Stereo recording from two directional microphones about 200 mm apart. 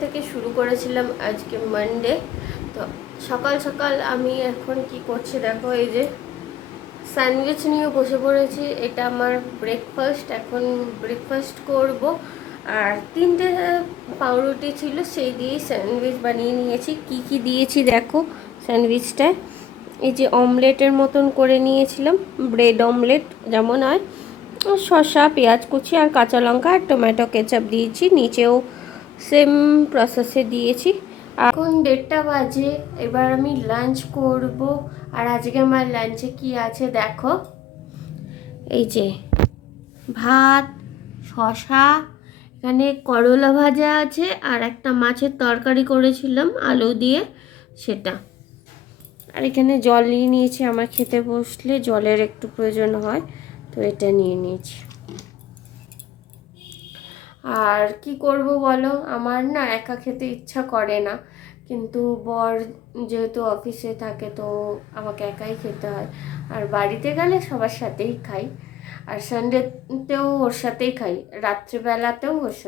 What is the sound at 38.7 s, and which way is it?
A woman's voice, 25° left (ahead or behind).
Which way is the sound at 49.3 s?
15° left (ahead or behind).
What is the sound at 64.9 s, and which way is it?
A woman's voice, 5° left (ahead or behind).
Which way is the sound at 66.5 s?
5° left (ahead or behind).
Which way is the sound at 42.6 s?
10° left (ahead or behind).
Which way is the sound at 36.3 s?
Centre (ahead or behind).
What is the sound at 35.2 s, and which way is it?
Speech, centre (ahead or behind).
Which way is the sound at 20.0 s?
20° right (ahead or behind).